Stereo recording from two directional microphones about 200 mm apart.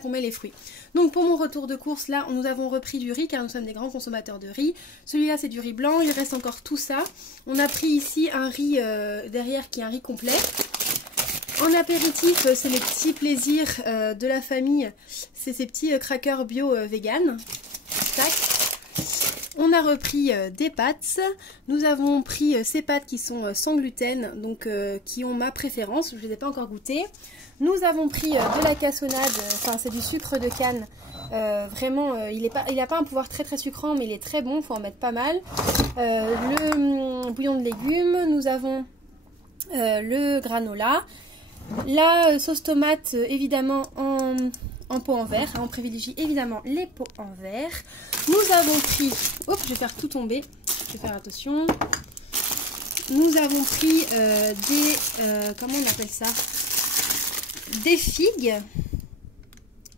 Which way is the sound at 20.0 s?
50° left (ahead or behind).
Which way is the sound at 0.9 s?
50° left (ahead or behind).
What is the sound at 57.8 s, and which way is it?
Speech, 45° left (ahead or behind).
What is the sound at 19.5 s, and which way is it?
Speech, 50° left (ahead or behind).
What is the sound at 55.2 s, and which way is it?
Speech, 45° left (ahead or behind).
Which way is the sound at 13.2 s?
50° left (ahead or behind).